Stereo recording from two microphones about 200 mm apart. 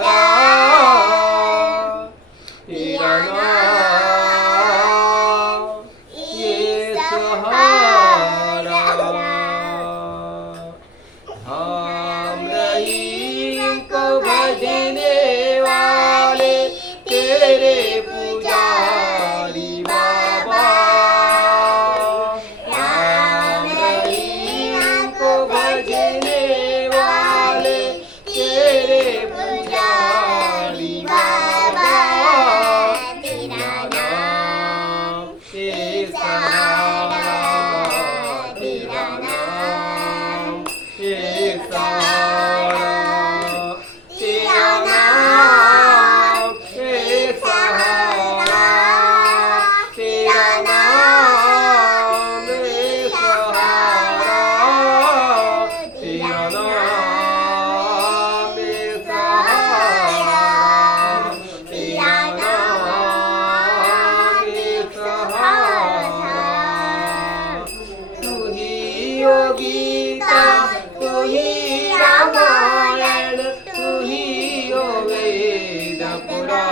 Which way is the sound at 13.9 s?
Centre (ahead or behind).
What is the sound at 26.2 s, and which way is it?
Music, 5° right (ahead or behind).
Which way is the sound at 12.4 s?
15° left (ahead or behind).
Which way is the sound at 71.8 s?
10° left (ahead or behind).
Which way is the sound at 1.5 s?
5° right (ahead or behind).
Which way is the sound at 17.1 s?
5° right (ahead or behind).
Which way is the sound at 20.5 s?
15° left (ahead or behind).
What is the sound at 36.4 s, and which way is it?
Music, centre (ahead or behind).